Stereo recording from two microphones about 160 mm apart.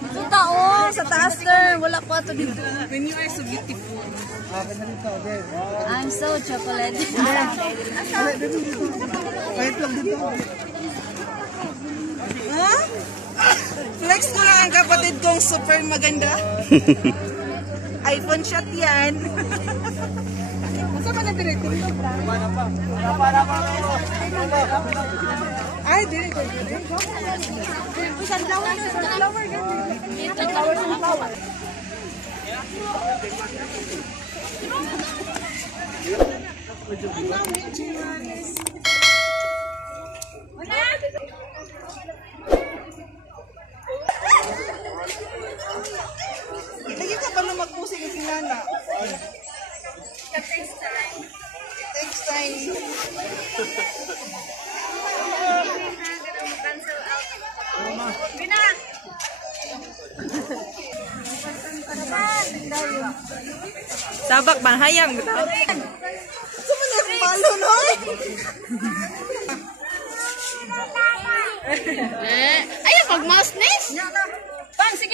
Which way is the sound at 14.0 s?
70° left (ahead or behind).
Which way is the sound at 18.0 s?
40° left (ahead or behind).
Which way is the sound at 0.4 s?
5° left (ahead or behind).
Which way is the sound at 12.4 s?
75° left (ahead or behind).